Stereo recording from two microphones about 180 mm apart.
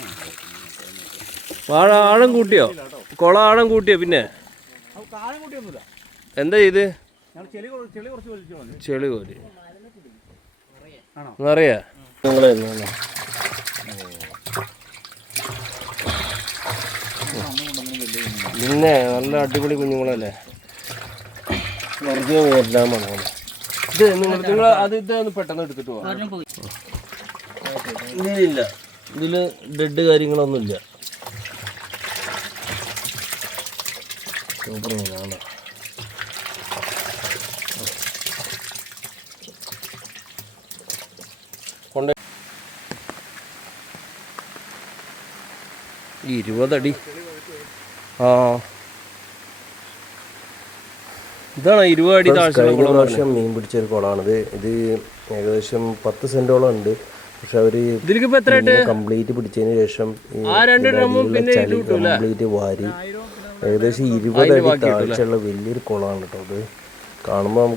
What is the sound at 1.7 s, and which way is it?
Speech, 25° right (ahead or behind).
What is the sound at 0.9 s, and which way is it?
Water, 25° left (ahead or behind).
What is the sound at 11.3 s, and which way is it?
Speech, 5° left (ahead or behind).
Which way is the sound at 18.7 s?
Centre (ahead or behind).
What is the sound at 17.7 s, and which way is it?
Water, 20° right (ahead or behind).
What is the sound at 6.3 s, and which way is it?
Speech, centre (ahead or behind).